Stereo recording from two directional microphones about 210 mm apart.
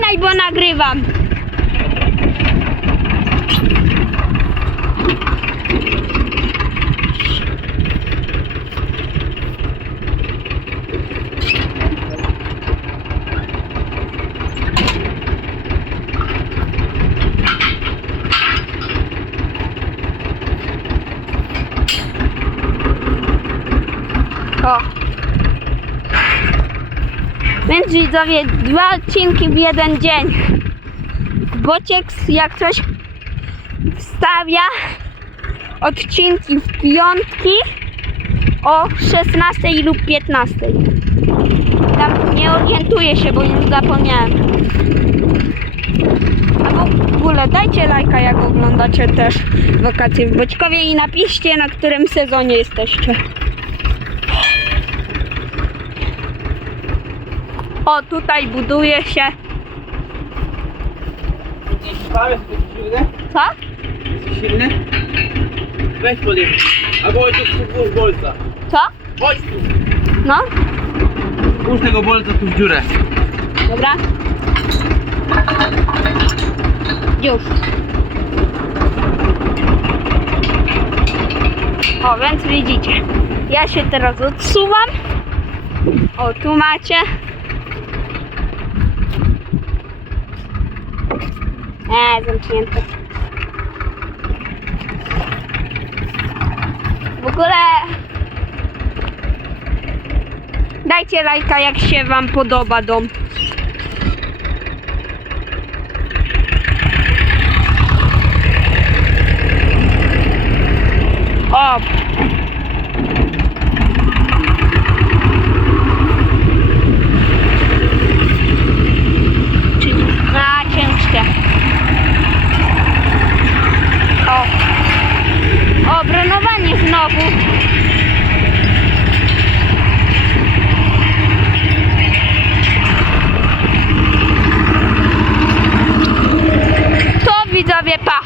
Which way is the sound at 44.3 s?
35° right (ahead or behind).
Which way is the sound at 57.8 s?
5° right (ahead or behind).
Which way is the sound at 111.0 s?
30° left (ahead or behind).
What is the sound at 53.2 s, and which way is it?
Vehicle, 55° right (ahead or behind).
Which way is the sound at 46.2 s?
50° right (ahead or behind).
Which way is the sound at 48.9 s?
35° right (ahead or behind).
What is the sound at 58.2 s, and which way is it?
Speech, 5° left (ahead or behind).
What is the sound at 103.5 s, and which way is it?
Vehicle, 45° left (ahead or behind).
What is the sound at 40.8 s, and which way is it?
Speech, 45° right (ahead or behind).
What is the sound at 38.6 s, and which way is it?
Speech, 5° right (ahead or behind).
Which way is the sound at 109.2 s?
40° left (ahead or behind).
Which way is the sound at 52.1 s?
25° right (ahead or behind).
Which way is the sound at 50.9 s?
25° right (ahead or behind).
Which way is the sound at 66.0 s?
60° right (ahead or behind).